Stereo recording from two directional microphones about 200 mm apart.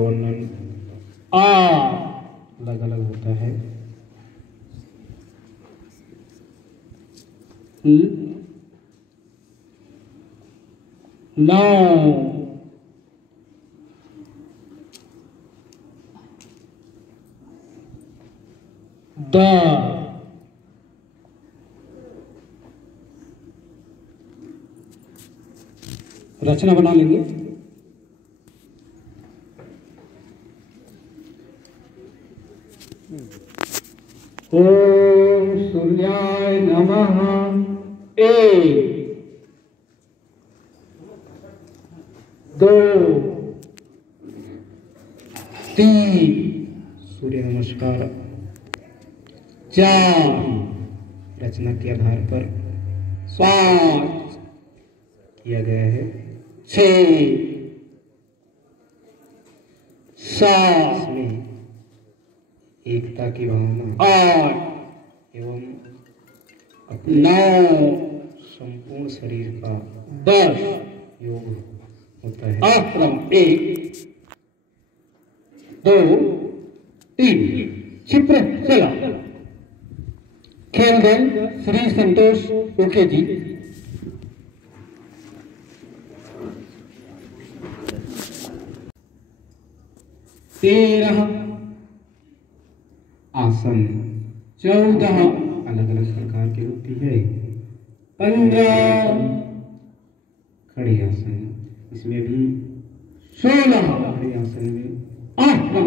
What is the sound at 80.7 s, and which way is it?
A man's voice, 50° right (ahead or behind).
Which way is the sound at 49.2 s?
50° right (ahead or behind).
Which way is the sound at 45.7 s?
50° right (ahead or behind).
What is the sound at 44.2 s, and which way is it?
Vehicle, 50° right (ahead or behind).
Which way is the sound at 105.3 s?
50° right (ahead or behind).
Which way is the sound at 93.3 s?
45° right (ahead or behind).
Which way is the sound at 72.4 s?
50° right (ahead or behind).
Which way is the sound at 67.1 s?
50° right (ahead or behind).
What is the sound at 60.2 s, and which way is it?
Speech, 50° right (ahead or behind).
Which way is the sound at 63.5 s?
50° right (ahead or behind).